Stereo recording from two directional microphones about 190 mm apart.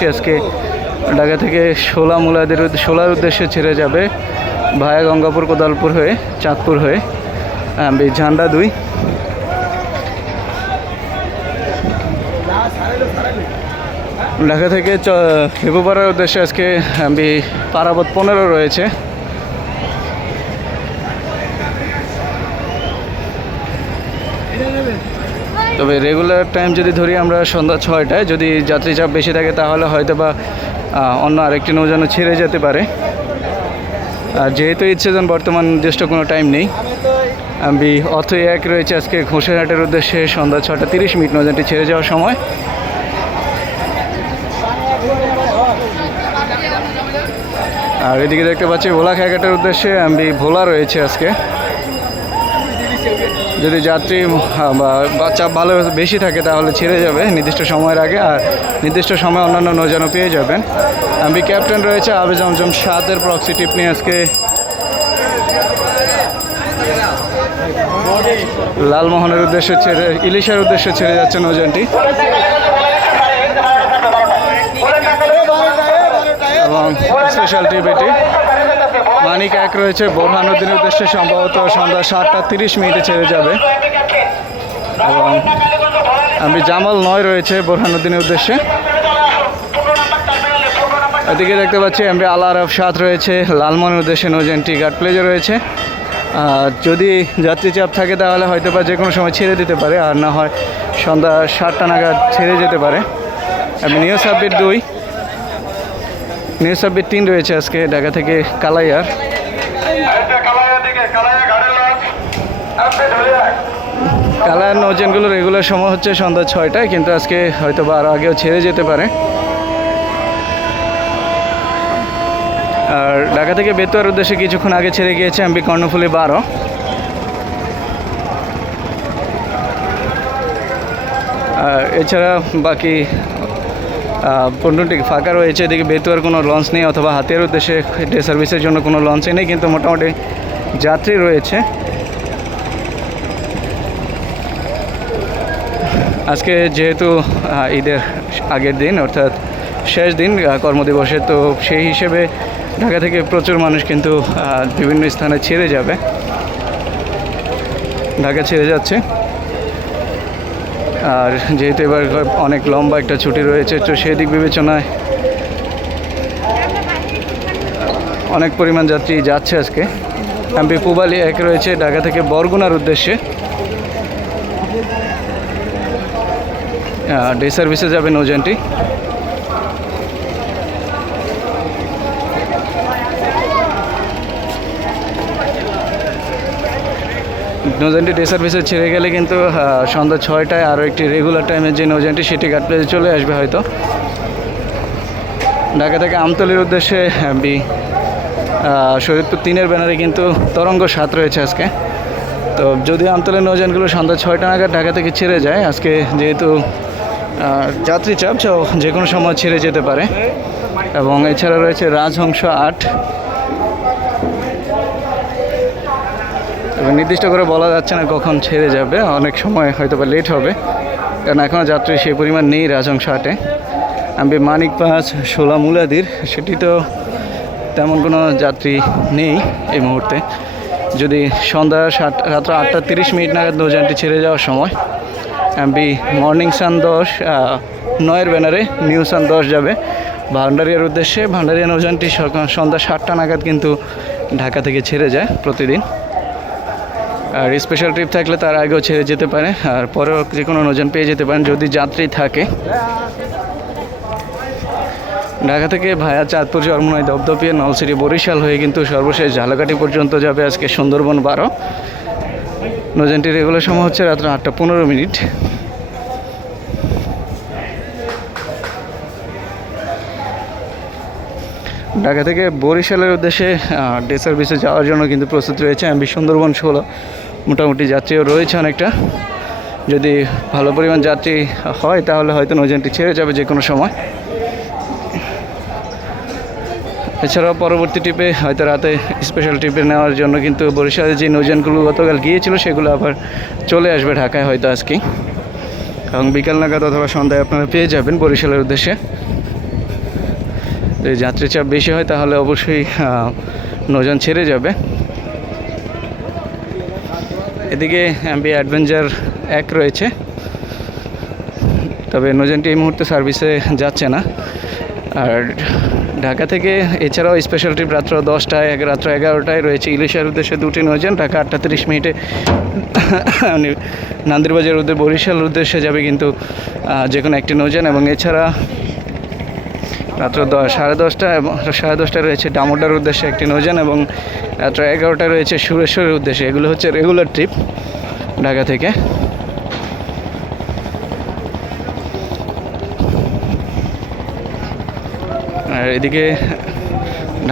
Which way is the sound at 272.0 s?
15° left (ahead or behind).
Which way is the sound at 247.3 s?
5° left (ahead or behind).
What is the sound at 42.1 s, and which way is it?
Speech, 5° right (ahead or behind).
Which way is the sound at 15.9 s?
5° left (ahead or behind).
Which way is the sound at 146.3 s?
5° left (ahead or behind).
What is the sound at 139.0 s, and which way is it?
Speech, 5° left (ahead or behind).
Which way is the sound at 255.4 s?
Centre (ahead or behind).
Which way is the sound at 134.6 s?
20° left (ahead or behind).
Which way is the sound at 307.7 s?
10° left (ahead or behind).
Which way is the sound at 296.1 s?
5° left (ahead or behind).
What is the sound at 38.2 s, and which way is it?
Speech, 10° left (ahead or behind).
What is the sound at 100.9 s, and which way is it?
Speech, 5° left (ahead or behind).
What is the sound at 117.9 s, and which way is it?
Speech, 20° right (ahead or behind).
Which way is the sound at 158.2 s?
5° left (ahead or behind).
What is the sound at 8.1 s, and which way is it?
Speech, 15° left (ahead or behind).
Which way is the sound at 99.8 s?
10° right (ahead or behind).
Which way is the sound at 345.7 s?
5° left (ahead or behind).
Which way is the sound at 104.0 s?
10° left (ahead or behind).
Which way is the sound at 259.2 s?
10° left (ahead or behind).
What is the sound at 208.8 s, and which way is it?
A man's voice, 5° right (ahead or behind).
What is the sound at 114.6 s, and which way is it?
Speech, centre (ahead or behind).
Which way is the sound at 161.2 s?
Centre (ahead or behind).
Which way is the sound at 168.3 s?
10° left (ahead or behind).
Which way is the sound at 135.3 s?
5° right (ahead or behind).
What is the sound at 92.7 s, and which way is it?
Speech, centre (ahead or behind).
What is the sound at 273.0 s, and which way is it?
Speech, centre (ahead or behind).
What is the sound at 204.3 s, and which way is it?
Speech, 10° left (ahead or behind).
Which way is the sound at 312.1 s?
5° left (ahead or behind).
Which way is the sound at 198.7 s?
5° left (ahead or behind).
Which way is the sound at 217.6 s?
10° right (ahead or behind).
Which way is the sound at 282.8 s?
15° left (ahead or behind).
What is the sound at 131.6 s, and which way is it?
Speech, 10° left (ahead or behind).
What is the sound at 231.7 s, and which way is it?
Speech, 10° left (ahead or behind).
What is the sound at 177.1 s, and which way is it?
Speech, centre (ahead or behind).